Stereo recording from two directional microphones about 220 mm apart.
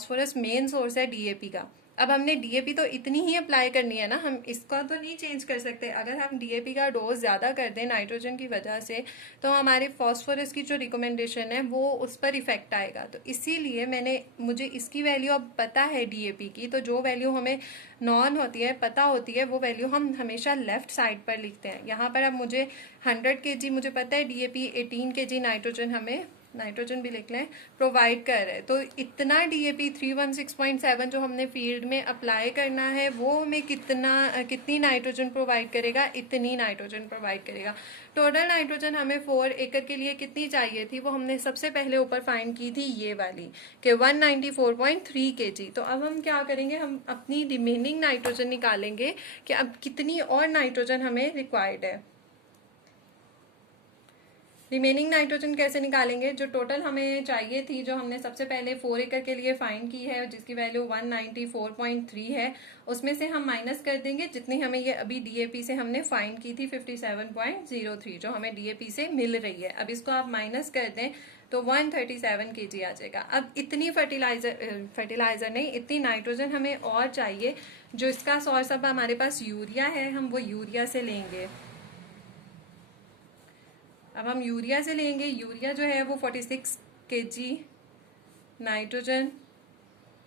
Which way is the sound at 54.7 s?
50° left (ahead or behind).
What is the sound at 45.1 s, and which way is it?
A woman's voice, 45° left (ahead or behind).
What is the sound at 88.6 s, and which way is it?
A woman's voice, 45° left (ahead or behind).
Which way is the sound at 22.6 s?
40° left (ahead or behind).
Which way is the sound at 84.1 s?
45° left (ahead or behind).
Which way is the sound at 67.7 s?
50° left (ahead or behind).